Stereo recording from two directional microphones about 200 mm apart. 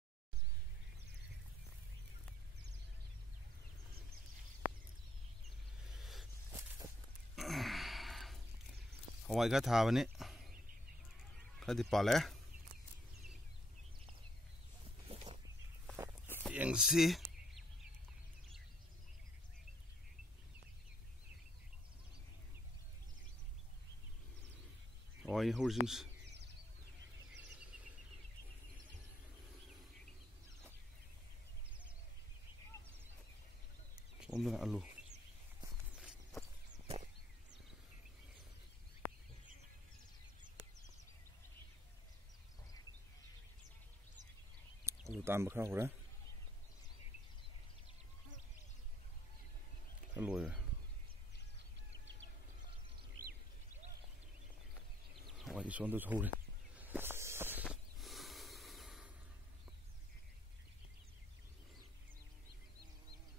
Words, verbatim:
เอาไว้ก็ทาวันนี้ก็ติดปอดแล้วยังสิโอ้ยโหจริงom dengan alu alu tambah kau dah alu ya awak di sana tu tahu deh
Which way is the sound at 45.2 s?
10° right (ahead or behind).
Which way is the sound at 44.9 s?
15° right (ahead or behind).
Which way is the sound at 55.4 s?
5° right (ahead or behind).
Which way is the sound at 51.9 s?
65° right (ahead or behind).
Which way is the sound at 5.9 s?
Centre (ahead or behind).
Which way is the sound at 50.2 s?
5° right (ahead or behind).